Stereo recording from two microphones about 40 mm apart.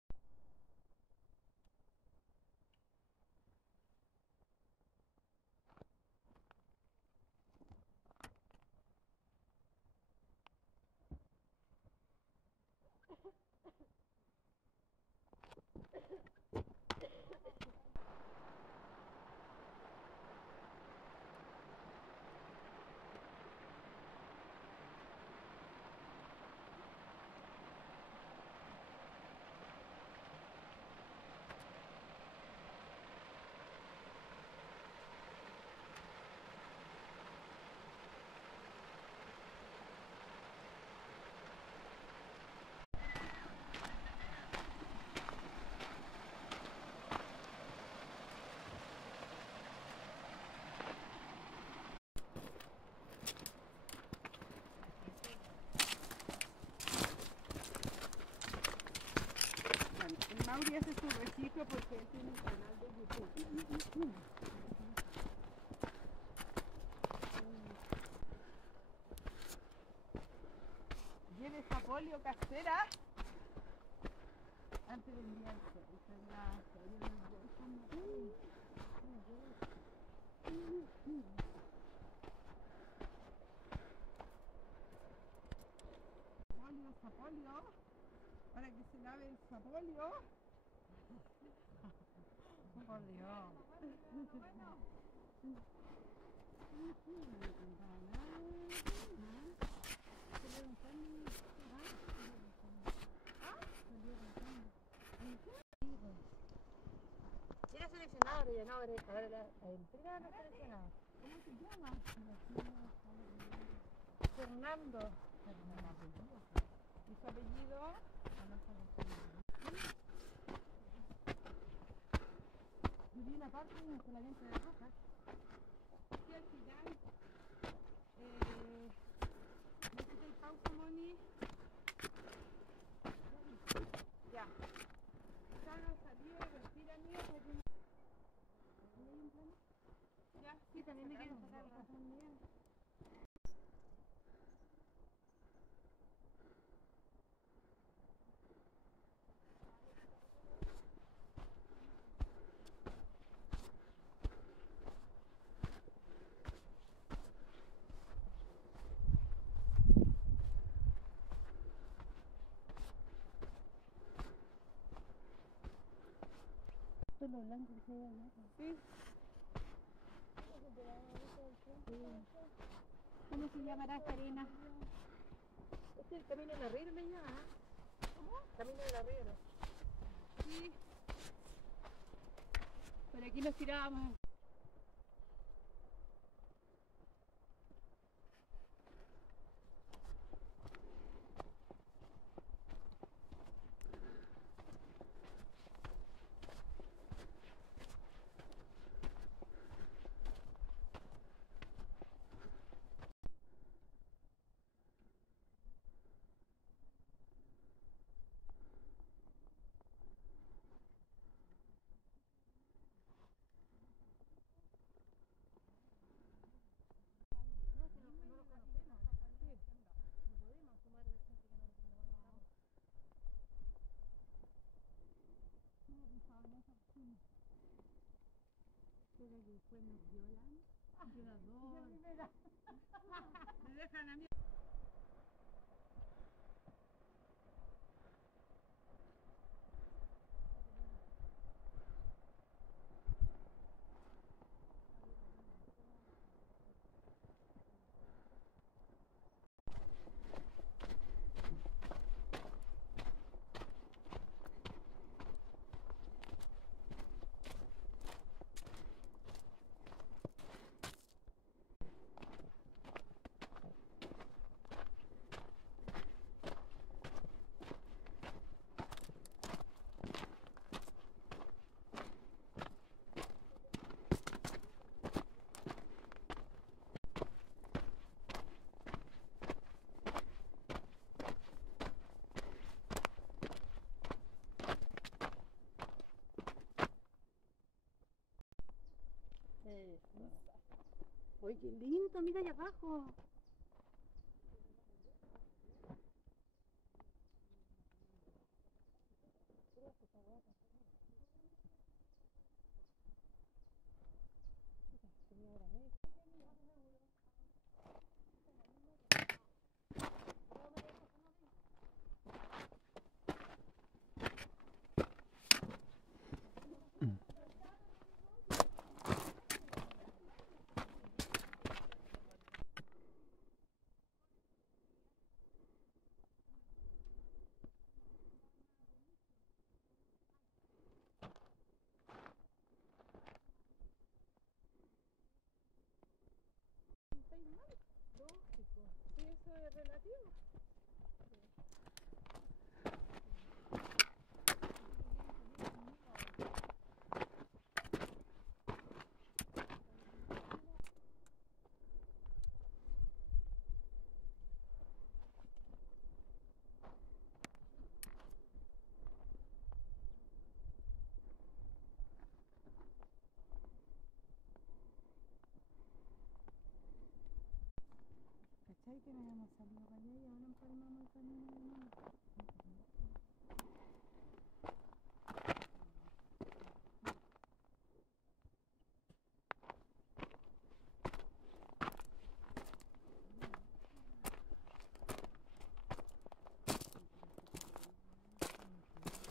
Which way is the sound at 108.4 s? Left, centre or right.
Left.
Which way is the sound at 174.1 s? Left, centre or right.
Left.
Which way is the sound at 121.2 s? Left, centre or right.
Centre.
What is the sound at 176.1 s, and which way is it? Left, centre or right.
Speech, left.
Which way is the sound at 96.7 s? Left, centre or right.
Centre.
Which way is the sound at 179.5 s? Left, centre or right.
Centre.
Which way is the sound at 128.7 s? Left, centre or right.
Centre.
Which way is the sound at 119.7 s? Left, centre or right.
Centre.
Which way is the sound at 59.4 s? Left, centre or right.
Left.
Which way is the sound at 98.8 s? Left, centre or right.
Centre.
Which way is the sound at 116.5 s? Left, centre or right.
Centre.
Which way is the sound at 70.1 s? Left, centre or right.
Centre.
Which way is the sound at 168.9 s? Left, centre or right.
Centre.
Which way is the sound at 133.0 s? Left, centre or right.
Centre.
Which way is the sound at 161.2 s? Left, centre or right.
Centre.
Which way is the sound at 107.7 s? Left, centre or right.
Centre.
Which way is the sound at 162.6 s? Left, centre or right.
Centre.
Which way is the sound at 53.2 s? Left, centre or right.
Left.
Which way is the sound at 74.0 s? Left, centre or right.
Centre.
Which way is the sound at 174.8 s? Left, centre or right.
Left.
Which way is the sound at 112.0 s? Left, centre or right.
Left.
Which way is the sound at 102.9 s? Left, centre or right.
Centre.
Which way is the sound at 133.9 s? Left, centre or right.
Left.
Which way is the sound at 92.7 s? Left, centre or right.
Left.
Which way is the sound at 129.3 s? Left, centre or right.
Left.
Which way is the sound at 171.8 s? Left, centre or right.
Centre.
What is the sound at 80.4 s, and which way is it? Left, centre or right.
Hoot, centre.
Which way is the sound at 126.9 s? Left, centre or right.
Centre.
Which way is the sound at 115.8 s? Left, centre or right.
Centre.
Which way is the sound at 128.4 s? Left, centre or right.
Left.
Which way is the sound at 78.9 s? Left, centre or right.
Left.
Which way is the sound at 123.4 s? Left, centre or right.
Centre.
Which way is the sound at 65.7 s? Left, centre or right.
Centre.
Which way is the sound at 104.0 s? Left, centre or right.
Centre.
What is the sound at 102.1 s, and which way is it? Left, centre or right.
Zipper, left.